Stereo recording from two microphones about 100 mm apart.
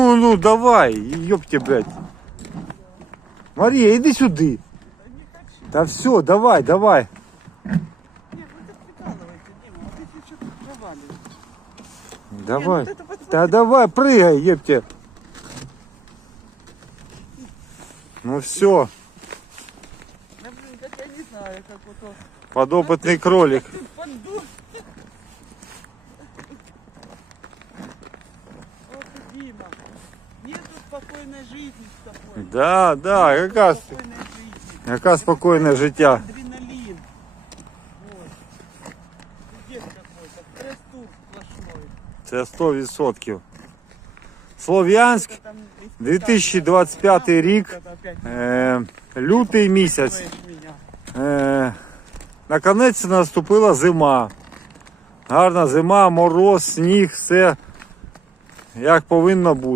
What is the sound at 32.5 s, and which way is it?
Speech, centre (ahead or behind).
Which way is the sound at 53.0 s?
5° left (ahead or behind).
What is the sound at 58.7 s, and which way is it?
Speech, 10° left (ahead or behind).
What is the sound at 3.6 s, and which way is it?
Speech, 20° left (ahead or behind).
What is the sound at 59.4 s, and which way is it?
Speech, 25° left (ahead or behind).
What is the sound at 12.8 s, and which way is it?
Speech, 35° left (ahead or behind).